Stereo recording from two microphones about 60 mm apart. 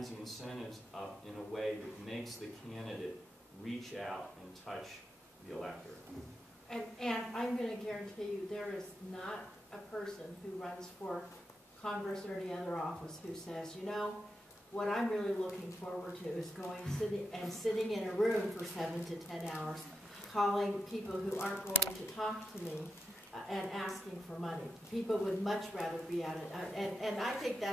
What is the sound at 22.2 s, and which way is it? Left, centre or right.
A woman's voice, centre.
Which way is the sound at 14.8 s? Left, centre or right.
Centre.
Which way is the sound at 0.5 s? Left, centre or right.
Centre.